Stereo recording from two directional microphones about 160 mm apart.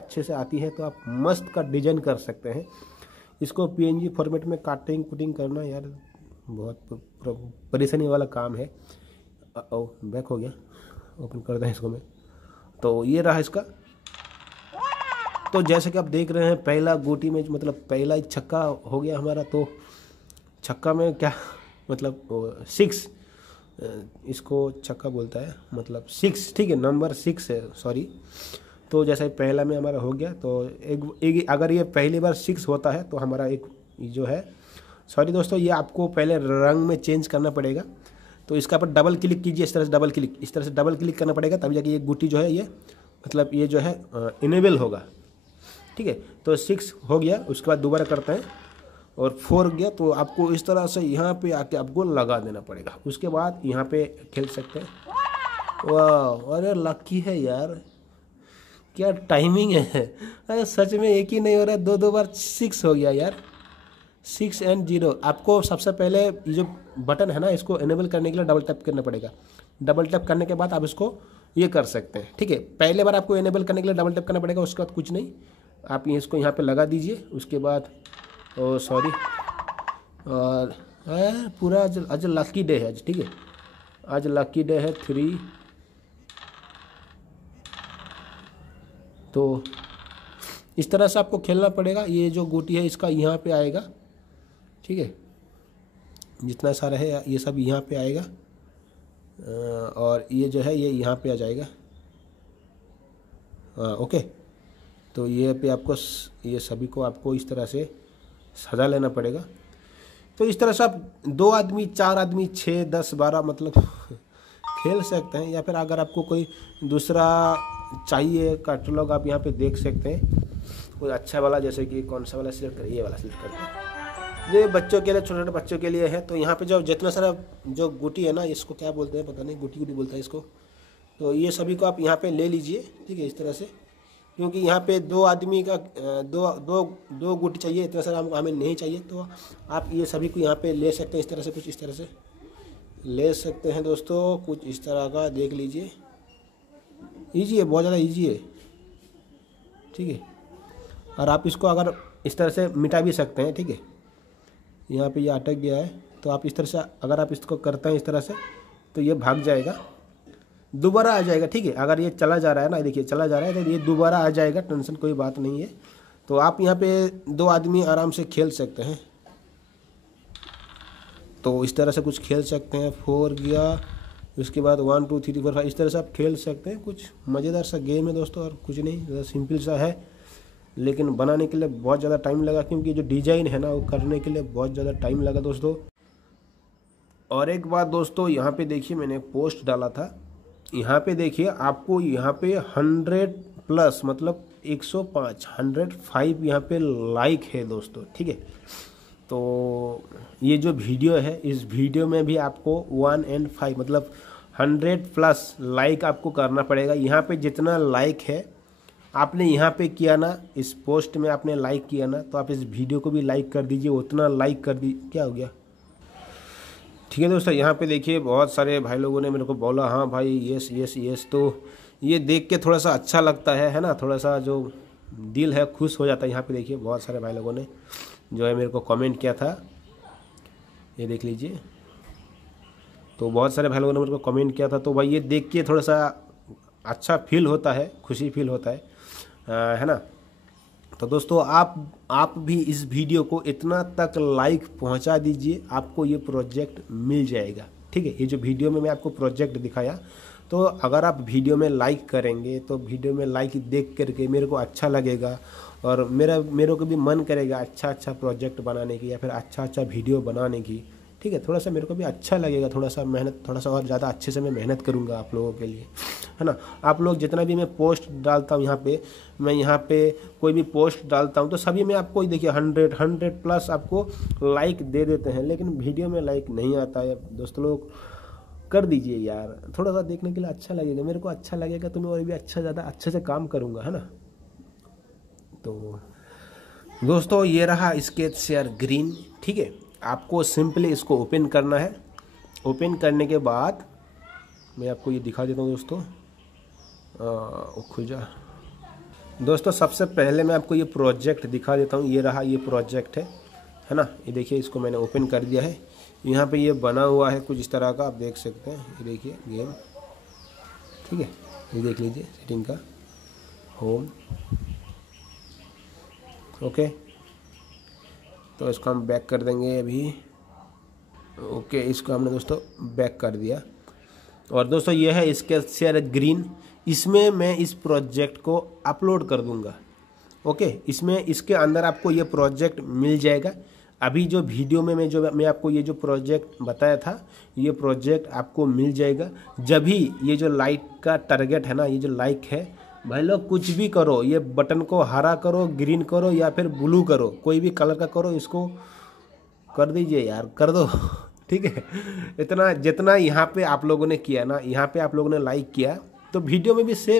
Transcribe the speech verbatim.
अच्छे से आती है तो आप मस्त का डिजाइन कर सकते हैं। इसको पीएनजी फॉर्मेट में काटिंग कुटिंग करना यार बहुत परेशानी वाला काम है। ओ बैक हो गया, ओपन करते हैं इसको मैं। तो ये रहा इसका। तो जैसे कि आप देख रहे हैं पहला गोटी में मतलब पहला ही छक्का हो गया हमारा। तो छक्का में क्या मतलब सिक्स, इसको छक्का बोलता है मतलब सिक्स, ठीक है नंबर सिक्स है सॉरी। तो जैसे पहला में हमारा हो गया तो एक, एक अगर ये पहली बार सिक्स होता है तो हमारा एक जो है सॉरी दोस्तों ये आपको पहले रंग में चेंज करना पड़ेगा। तो इसका पर डबल क्लिक कीजिए, इस तरह से डबल क्लिक इस तरह से डबल क्लिक करना पड़ेगा तभी जाके ये गुटी जो है ये मतलब ये जो है इनेबल होगा, ठीक है। तो सिक्स हो गया, उसके बाद दोबारा करते हैं और फोर गया तो आपको इस तरह से यहाँ पे आके आपको लगा देना पड़ेगा। उसके बाद यहाँ पे खेल सकते हैं। वाह अरे लकी है यार, क्या टाइमिंग है। अरे सच में एक ही नहीं हो रहा है, दो दो बार सिक्स हो गया यार। Six and zero. आपको सबसे पहले ये जो बटन है ना इसको इनेबल करने के लिए डबल टैप करना पड़ेगा। डबल टैप करने के बाद आप इसको ये कर सकते हैं, ठीक है। पहले बार आपको इनेबल करने के लिए डबल टैप करना पड़ेगा, उसके बाद कुछ नहीं, आप इसको यहाँ पे लगा दीजिए। उसके बाद ओ सॉरी और पूरा आज आज लकी डे है आज, ठीक है आज लकी डे है थ्री। तो इस तरह से आपको खेलना पड़ेगा। ये जो गोटी है इसका यहाँ पे आएगा, ठीक है जितना सारा है ये सब यहाँ पे आएगा और ये जो है ये यहाँ पे आ जाएगा। हाँ ओके, तो ये पे आपको ये सभी को आपको इस तरह से सजा लेना पड़ेगा। तो इस तरह से आप दो आदमी चार आदमी छः दस बारह मतलब खेल सकते हैं। या फिर अगर आपको कोई दूसरा चाहिए कैटलॉग आप यहाँ पे देख सकते हैं कोई अच्छा वाला, जैसे कि कौन सा वाला सिलेक्ट करें, ये वाला सिलेक्ट करते हैं। ये बच्चों के लिए छोटे छोटे बच्चों के लिए है। तो यहाँ पे जो जितना सारा जो गुटी है ना इसको क्या बोलते हैं पता नहीं, गुटी गुटी बोलता है इसको। तो ये सभी को आप यहाँ पे ले लीजिए, ठीक है इस तरह से, क्योंकि यहाँ पे दो आदमी का दो दो दो गुटी चाहिए, इतना सारा हमको हमें नहीं चाहिए। तो आप ये सभी को यहाँ पे ले सकते हैं इस तरह से, कुछ इस तरह से ले सकते हैं दोस्तों, कुछ इस तरह का देख लीजिए। ईजी है, बहुत ज़्यादा ईजी है, ठीक है। और आप इसको अगर इस तरह से मिटा भी सकते हैं, ठीक है। यहाँ पे ये यह अटक गया है तो आप इस तरह से अगर आप इसको करते हैं इस तरह से तो ये भाग जाएगा, दोबारा आ जाएगा, ठीक है। अगर ये चला जा रहा है ना, देखिए चला जा रहा है तो ये दोबारा आ जाएगा, टेंशन कोई बात नहीं है। तो आप यहाँ पे दो आदमी आराम से खेल सकते हैं। तो इस तरह से कुछ खेल सकते हैं। फोर गया, उसके बाद one two three four five, इस तरह से आप खेल सकते हैं। कुछ मज़ेदार सा गेम है दोस्तों, और कुछ नहीं, ज़्यादा सिंपल सा है, लेकिन बनाने के लिए बहुत ज़्यादा टाइम लगा, क्योंकि जो डिज़ाइन है ना वो करने के लिए बहुत ज़्यादा टाइम लगा दोस्तों। और एक बात दोस्तों, यहाँ पे देखिए मैंने पोस्ट डाला था, यहाँ पे देखिए आपको यहाँ पे हंड्रेड प्लस मतलब एक सौ पाँच हंड्रेड फाइव यहाँ पे लाइक है दोस्तों, ठीक है। तो ये जो वीडियो है, इस वीडियो में भी आपको वन एंड फाइव मतलब हंड्रेड प्लस लाइक आपको करना पड़ेगा। यहाँ पे जितना लाइक है आपने यहाँ पे किया ना, इस पोस्ट में आपने लाइक किया ना, तो आप इस वीडियो को भी लाइक कर दीजिए, उतना लाइक कर दी। क्या हो गया, ठीक है दोस्तों। यहाँ पे देखिए बहुत सारे भाई लोगों ने मेरे को बोला हाँ भाई यस यस यस, तो ये देख के थोड़ा सा अच्छा लगता है है ना, थोड़ा सा जो दिल है खुश हो जाता है। यहाँ पे देखिए बहुत सारे भाई लोगों ने जो है मेरे को कमेंट किया था, ये देख लीजिए। तो बहुत सारे भाई लोगों ने मेरे को कमेंट किया था, तो भाई ये देख के थोड़ा सा अच्छा फील होता है, खुशी फील होता है, आ, है ना। तो दोस्तों आप आप भी इस वीडियो को इतना तक लाइक पहुंचा दीजिए, आपको ये प्रोजेक्ट मिल जाएगा, ठीक है। ये जो वीडियो में मैं आपको प्रोजेक्ट दिखाया, तो अगर आप वीडियो में लाइक करेंगे तो वीडियो में लाइक देख करके मेरे को अच्छा लगेगा और मेरा मेरे को भी मन करेगा अच्छा अच्छा प्रोजेक्ट बनाने की या फिर अच्छा अच्छा वीडियो बनाने की, ठीक है। थोड़ा सा मेरे को भी अच्छा लगेगा, थोड़ा सा मेहनत थोड़ा सा और ज़्यादा अच्छे से मैं मेहनत करूँगा आप लोगों के लिए, है ना। आप लोग जितना भी मैं पोस्ट डालता हूँ यहाँ पे, मैं यहाँ पे कोई भी पोस्ट डालता हूँ तो सभी में आपको देखिए हंड्रेड हंड्रेड प्लस आपको लाइक दे देते हैं, लेकिन वीडियो में लाइक नहीं आता है। दोस्तों लोग कर दीजिए यार, थोड़ा सा देखने के लिए अच्छा लगेगा, मेरे को अच्छा लगेगा तो मैं और भी अच्छा ज़्यादा अच्छे से काम करूँगा, है ना। तो दोस्तों ये रहा स्केच शेयर ग्रीन, ठीक है। आपको सिंपली इसको ओपन करना है। ओपन करने के बाद मैं आपको ये दिखा देता हूँ दोस्तों, खुल जा दोस्तों। सबसे पहले मैं आपको ये प्रोजेक्ट दिखा देता हूँ, ये रहा ये प्रोजेक्ट है है ना। ये देखिए इसको मैंने ओपन कर दिया है, यहाँ पे ये बना हुआ है कुछ इस तरह का, आप देख सकते हैं। ये देखिए गेम, ठीक है, ये देख लीजिए सेटिंग का होम, ओके। तो इसको हम बैक कर देंगे अभी, ओके। इसको हमने दोस्तों बैक कर दिया। और दोस्तों ये है स्केच शेयर ग्रीन, इसमें मैं इस प्रोजेक्ट को अपलोड कर दूंगा, ओके। इसमें इसके अंदर आपको ये प्रोजेक्ट मिल जाएगा। अभी जो वीडियो में मैं जो मैं आपको ये जो प्रोजेक्ट बताया था, ये प्रोजेक्ट आपको मिल जाएगा जब भी ये जो लाइक का टारगेट है ना, ये जो लाइक है भाई लोग, कुछ भी करो, ये बटन को हरा करो, ग्रीन करो या फिर ब्लू करो, कोई भी कलर का करो, इसको कर दीजिए यार, कर दो, ठीक है। इतना जितना यहाँ पे आप लोगों ने किया ना, यहाँ पे आप लोगों ने लाइक किया, तो वीडियो में भी सेम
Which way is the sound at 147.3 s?
35° left (ahead or behind).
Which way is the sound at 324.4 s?
10° left (ahead or behind).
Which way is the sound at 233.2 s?
10° left (ahead or behind).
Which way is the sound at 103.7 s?
35° left (ahead or behind).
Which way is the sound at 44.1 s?
10° left (ahead or behind).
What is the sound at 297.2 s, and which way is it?
Speech, 10° left (ahead or behind).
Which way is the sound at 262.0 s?
15° left (ahead or behind).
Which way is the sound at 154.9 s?
35° left (ahead or behind).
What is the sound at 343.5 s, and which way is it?
A man's voice, 5° left (ahead or behind).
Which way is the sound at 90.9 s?
30° left (ahead or behind).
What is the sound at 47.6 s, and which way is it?
A man's voice, 10° left (ahead or behind).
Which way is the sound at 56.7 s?
10° left (ahead or behind).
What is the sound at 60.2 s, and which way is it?
A man's voice, 10° left (ahead or behind).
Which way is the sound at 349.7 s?
10° left (ahead or behind).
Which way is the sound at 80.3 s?
35° left (ahead or behind).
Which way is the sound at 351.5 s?
15° left (ahead or behind).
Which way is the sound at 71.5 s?
20° left (ahead or behind).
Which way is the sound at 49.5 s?
30° left (ahead or behind).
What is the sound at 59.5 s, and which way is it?
A man's voice, 25° left (ahead or behind).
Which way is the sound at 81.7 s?
15° left (ahead or behind).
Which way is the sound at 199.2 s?
15° left (ahead or behind).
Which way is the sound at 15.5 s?
20° left (ahead or behind).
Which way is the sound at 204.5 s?
5° left (ahead or behind).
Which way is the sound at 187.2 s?
10° left (ahead or behind).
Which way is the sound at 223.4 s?
10° left (ahead or behind).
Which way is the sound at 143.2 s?
35° left (ahead or behind).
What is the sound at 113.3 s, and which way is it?
A man's voice, 25° left (ahead or behind).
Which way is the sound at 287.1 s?
10° left (ahead or behind).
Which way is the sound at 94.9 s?
35° left (ahead or behind).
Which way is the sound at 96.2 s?
35° left (ahead or behind).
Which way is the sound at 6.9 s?
20° left (ahead or behind).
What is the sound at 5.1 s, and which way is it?
Speech, 25° left (ahead or behind).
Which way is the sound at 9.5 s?
30° left (ahead or behind).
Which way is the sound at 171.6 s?
30° left (ahead or behind).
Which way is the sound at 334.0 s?
10° left (ahead or behind).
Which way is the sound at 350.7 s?
30° left (ahead or behind).